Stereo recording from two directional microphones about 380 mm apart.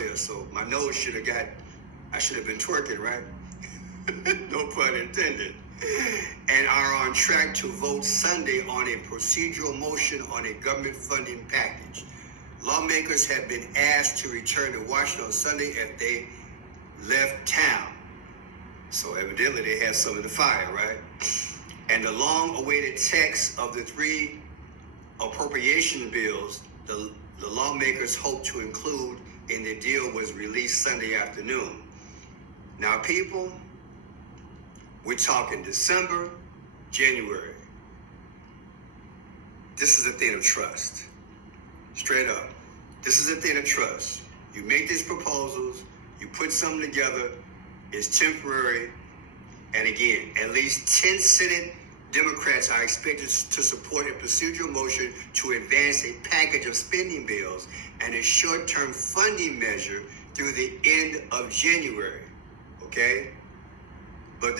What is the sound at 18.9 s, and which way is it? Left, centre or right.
A man's voice, centre.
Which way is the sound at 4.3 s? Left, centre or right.
Centre.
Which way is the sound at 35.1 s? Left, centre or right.
Centre.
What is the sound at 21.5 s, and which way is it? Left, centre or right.
A man's voice, centre.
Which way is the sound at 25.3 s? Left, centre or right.
Centre.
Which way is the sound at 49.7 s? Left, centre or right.
Centre.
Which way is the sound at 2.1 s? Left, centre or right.
Centre.